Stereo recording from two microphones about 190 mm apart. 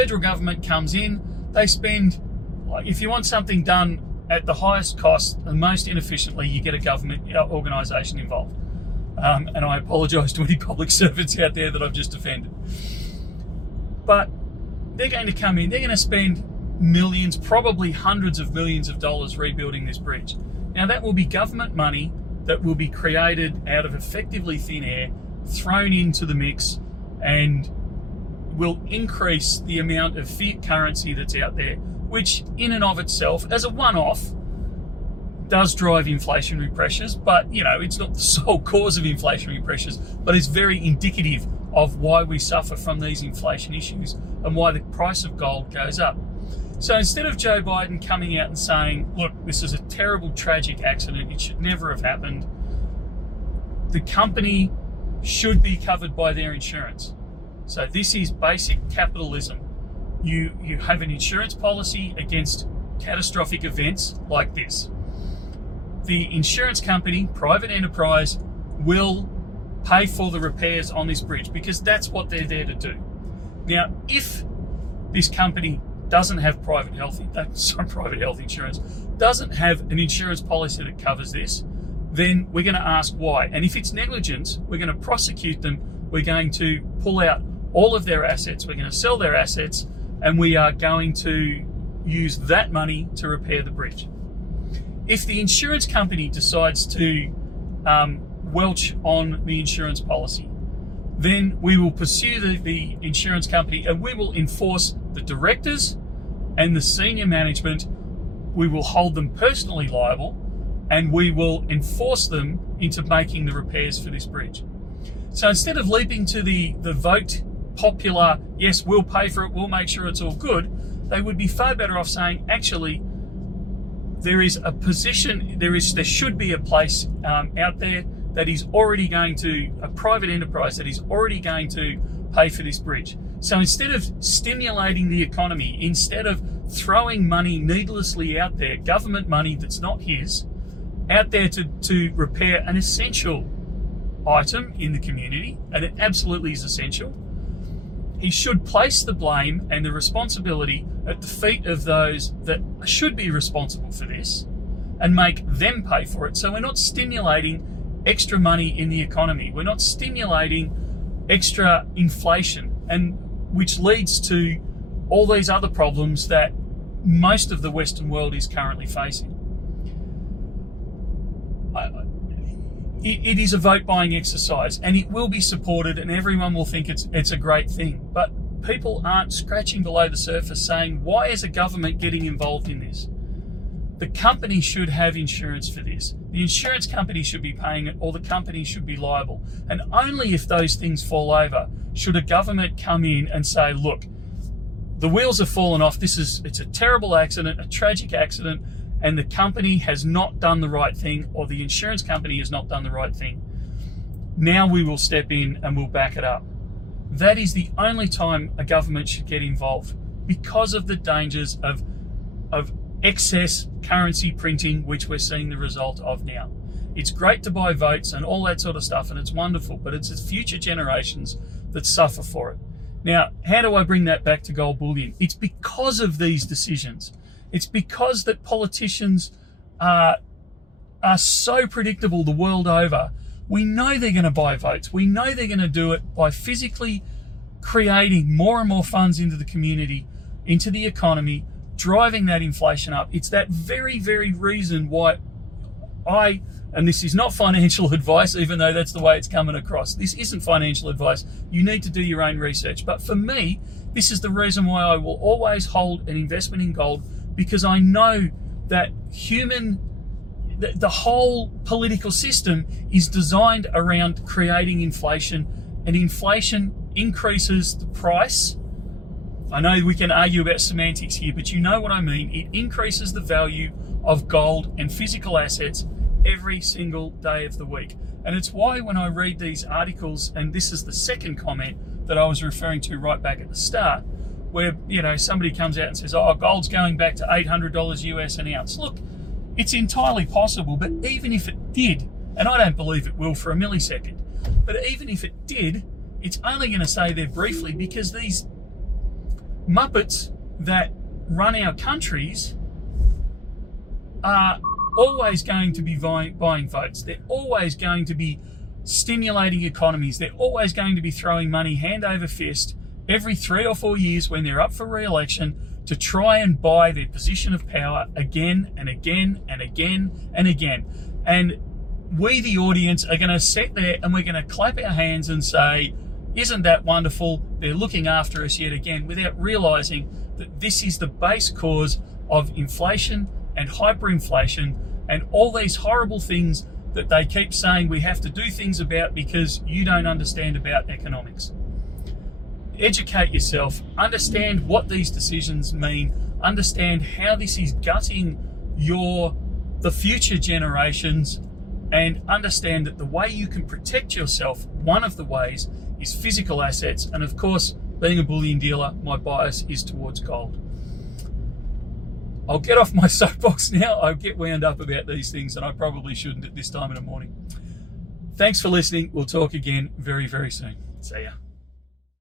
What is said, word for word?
federal government comes in, they spend, if you want something done at the highest cost and most inefficiently, you get a government organisation involved. Um, and I apologise to any public servants out there that I've just offended. But they're going to come in, they're going to spend millions, probably hundreds of millions of dollars rebuilding this bridge. Now that will be government money that will be created out of effectively thin air, thrown into the mix, and will increase the amount of fiat currency that's out there, which in and of itself, as a one-off, does drive inflationary pressures, but you know, it's not the sole cause of inflationary pressures, but it's very indicative of why we suffer from these inflation issues and why the price of gold goes up. So instead of Joe Biden coming out and saying, look, this is a terrible, tragic accident, it should never have happened, the company should be covered by their insurance. So this is basic capitalism. You, you have an insurance policy against catastrophic events like this. The insurance company, private enterprise, will pay for the repairs on this bridge because that's what they're there to do. Now, if this company doesn't have private health, uh, sorry, private health insurance, doesn't have an insurance policy that covers this, then we're going to ask why. And if it's negligence, we're going to prosecute them. We're going to pull out all of their assets. We're going to sell their assets, and we are going to use that money to repair the bridge. If the insurance company decides to um, welch on the insurance policy, then we will pursue the, the insurance company and we will enforce the directors and the senior management. We will hold them personally liable and we will enforce them into making the repairs for this bridge. So instead of leaping to the, the vote popular, yes, we'll pay for it, we'll make sure it's all good, they would be far better off saying, actually, there is a position, there is, there should be a place um, out there that is already going to, a private enterprise that is already going to pay for this bridge. So instead of stimulating the economy, instead of throwing money needlessly out there, government money that's not his, out there to, to repair an essential item in the community, and it absolutely is essential, he should place the blame and the responsibility at the feet of those that should be responsible for this and make them pay for it. So we're not stimulating extra money in the economy. We're not stimulating extra inflation, and which leads to all these other problems that most of the Western world is currently facing. It is a vote buying exercise and it will be supported and everyone will think it's it's a great thing. But people aren't scratching below the surface saying, why is a government getting involved in this? The company should have insurance for this. The insurance company should be paying it, or the company should be liable. And only if those things fall over should a government come in and say, look, The wheels have fallen off. This is, it's a terrible accident, a tragic accident, and the company has not done the right thing, or the insurance company has not done the right thing. Now we will step in and we'll back it up. That is the only time a government should get involved, because of the dangers of, of excess currency printing, which we're seeing the result of now. It's great to buy votes and all that sort of stuff, and it's wonderful, but it's future generations that suffer for it. Now, how do I bring that back to gold bullion? It's because of these decisions. It's because that politicians are, are so predictable the world over. We know they're going to buy votes. We know they're going to do it by physically creating more and more funds into the community, into the economy, driving that inflation up. It's that very, very reason why I, and this is not financial advice, even though that's the way it's coming across. This isn't financial advice. You need to do your own research. But for me, this is the reason why I will always hold an investment in gold, because I know that human, the, the whole political system is designed around creating inflation, and inflation increases the price. I know we can argue about semantics here, but you know what I mean. It increases the value of gold and physical assets every single day of the week. And it's why when I read these articles, and this is the second comment that I was referring to right back at the start, where, you know, somebody comes out and says, oh, gold's going back to eight hundred dollars U S an ounce. Look, it's entirely possible, but even if it did, and I don't believe it will for a millisecond, but even if it did, it's only going to stay there briefly, because these muppets that run our countries are always going to be buying, buying votes. They're always going to be stimulating economies. They're always going to be throwing money hand over fist every three or four years when they're up for re-election to try and buy their position of power again and again and again and again. And we, the audience, are going to sit there and we're going to clap our hands and say, isn't that wonderful? They're looking after us yet again, without realizing that this is the base cause of inflation and hyperinflation and all these horrible things that they keep saying we have to do things about because you don't understand about economics. Educate yourself, understand what these decisions mean, understand how this is gutting your the future generations, and understand that the way you can protect yourself, one of the ways, is physical assets. And of course, being a bullion dealer, my bias is towards gold. I'll get off my soapbox now. I get wound up about these things, and I probably shouldn't at this time in the morning. Thanks for listening. We'll talk again very, very soon. See ya.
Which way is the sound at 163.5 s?
20° left (ahead or behind).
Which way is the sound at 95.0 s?
20° left (ahead or behind).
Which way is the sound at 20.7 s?
20° left (ahead or behind).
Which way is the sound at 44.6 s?
20° left (ahead or behind).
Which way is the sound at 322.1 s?
20° left (ahead or behind).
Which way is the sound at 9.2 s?
20° left (ahead or behind).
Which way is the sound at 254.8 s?
20° left (ahead or behind).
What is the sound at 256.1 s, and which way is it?
A man's voice, 20° left (ahead or behind).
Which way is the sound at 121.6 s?
20° left (ahead or behind).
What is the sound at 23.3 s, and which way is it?
Speech, 15° left (ahead or behind).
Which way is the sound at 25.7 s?
15° left (ahead or behind).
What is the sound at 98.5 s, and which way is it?
A man's voice, 20° left (ahead or behind).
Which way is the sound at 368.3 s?
15° left (ahead or behind).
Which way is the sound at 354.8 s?
20° left (ahead or behind).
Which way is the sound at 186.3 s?
20° left (ahead or behind).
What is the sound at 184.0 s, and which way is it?
Speech, 20° left (ahead or behind).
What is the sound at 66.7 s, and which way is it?
Speech, 20° left (ahead or behind).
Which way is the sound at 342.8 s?
20° left (ahead or behind).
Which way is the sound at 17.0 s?
20° left (ahead or behind).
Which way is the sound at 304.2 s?
20° left (ahead or behind).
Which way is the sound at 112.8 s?
20° left (ahead or behind).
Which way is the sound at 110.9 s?
20° left (ahead or behind).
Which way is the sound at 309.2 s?
20° left (ahead or behind).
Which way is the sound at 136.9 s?
20° left (ahead or behind).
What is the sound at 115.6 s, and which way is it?
Speech, 20° left (ahead or behind).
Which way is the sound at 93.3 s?
20° left (ahead or behind).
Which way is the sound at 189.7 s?
20° left (ahead or behind).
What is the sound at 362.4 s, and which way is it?
Speech, 20° left (ahead or behind).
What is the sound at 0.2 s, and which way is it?
Speech, 20° left (ahead or behind).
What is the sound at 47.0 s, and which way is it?
Speech, 20° left (ahead or behind).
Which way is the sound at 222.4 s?
25° left (ahead or behind).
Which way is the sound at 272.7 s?
20° left (ahead or behind).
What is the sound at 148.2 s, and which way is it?
Speech, 20° left (ahead or behind).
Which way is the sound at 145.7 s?
20° left (ahead or behind).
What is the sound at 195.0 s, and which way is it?
Speech, 20° left (ahead or behind).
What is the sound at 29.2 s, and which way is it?
Speech, 20° left (ahead or behind).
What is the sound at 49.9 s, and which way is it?
Speech, 20° left (ahead or behind).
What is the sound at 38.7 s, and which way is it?
Speech, 20° left (ahead or behind).